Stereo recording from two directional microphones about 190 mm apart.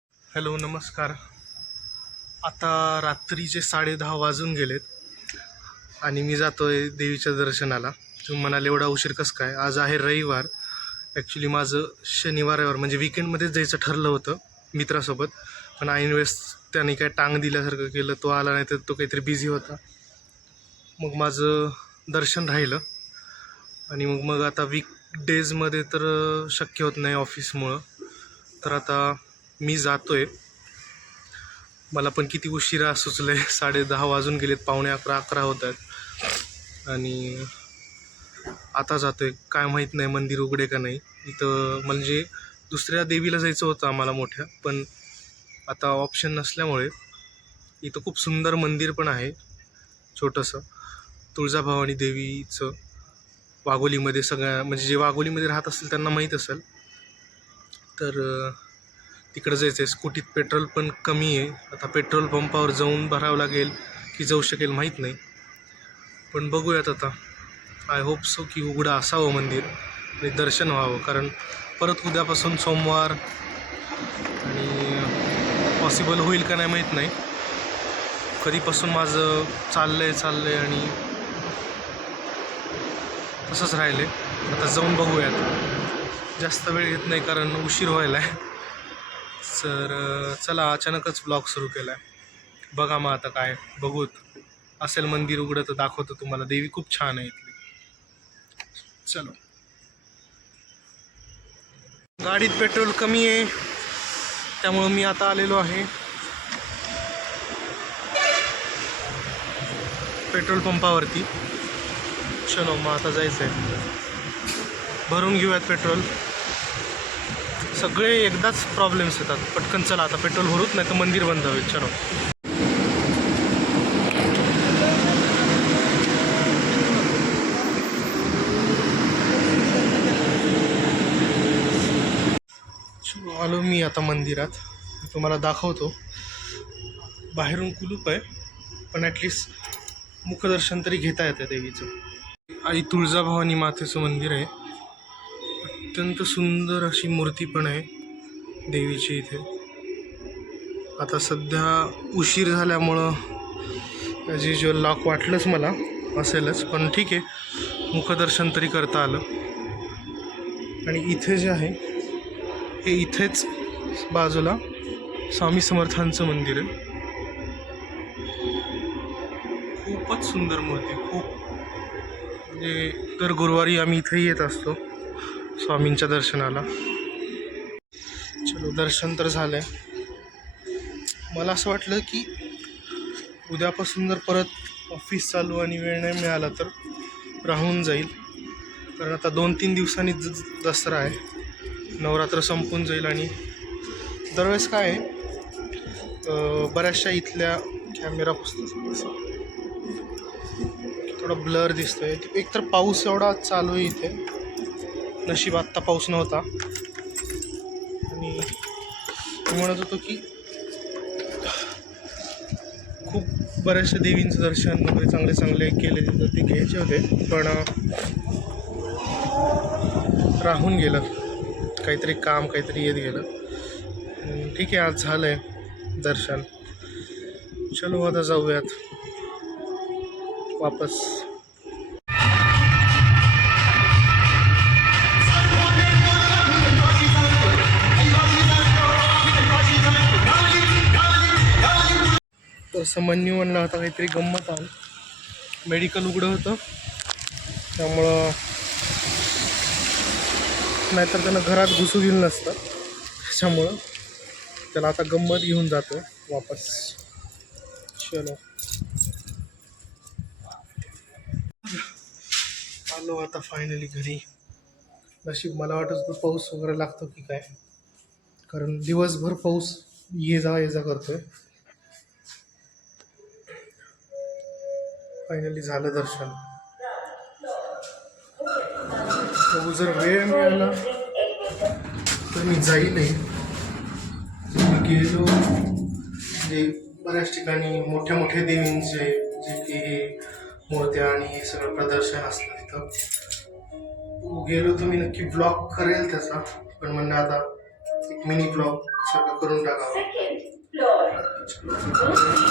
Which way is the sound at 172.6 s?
Centre (ahead or behind).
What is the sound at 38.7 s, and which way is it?
Speech, 10° left (ahead or behind).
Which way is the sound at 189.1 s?
10° left (ahead or behind).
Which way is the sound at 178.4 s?
10° left (ahead or behind).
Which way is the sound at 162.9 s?
Centre (ahead or behind).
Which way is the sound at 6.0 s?
10° left (ahead or behind).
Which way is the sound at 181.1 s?
5° left (ahead or behind).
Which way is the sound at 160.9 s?
20° left (ahead or behind).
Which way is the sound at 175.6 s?
Centre (ahead or behind).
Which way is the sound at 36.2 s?
10° left (ahead or behind).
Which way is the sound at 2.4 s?
10° left (ahead or behind).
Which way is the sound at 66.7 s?
10° left (ahead or behind).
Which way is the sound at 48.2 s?
10° left (ahead or behind).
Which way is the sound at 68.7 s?
10° left (ahead or behind).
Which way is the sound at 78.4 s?
10° left (ahead or behind).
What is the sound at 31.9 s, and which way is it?
Speech, 5° left (ahead or behind).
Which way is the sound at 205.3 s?
Centre (ahead or behind).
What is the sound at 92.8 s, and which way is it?
Speech, 10° left (ahead or behind).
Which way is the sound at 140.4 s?
5° left (ahead or behind).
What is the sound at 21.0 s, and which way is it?
Speech, 10° left (ahead or behind).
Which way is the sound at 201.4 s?
5° left (ahead or behind).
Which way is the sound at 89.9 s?
10° left (ahead or behind).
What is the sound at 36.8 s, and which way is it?
Speech, 10° left (ahead or behind).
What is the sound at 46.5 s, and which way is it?
A man's voice, 10° left (ahead or behind).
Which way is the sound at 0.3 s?
5° left (ahead or behind).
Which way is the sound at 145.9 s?
5° right (ahead or behind).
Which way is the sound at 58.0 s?
10° left (ahead or behind).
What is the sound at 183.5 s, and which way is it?
Speech, 5° left (ahead or behind).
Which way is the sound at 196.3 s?
5° left (ahead or behind).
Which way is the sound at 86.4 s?
10° left (ahead or behind).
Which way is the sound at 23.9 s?
5° left (ahead or behind).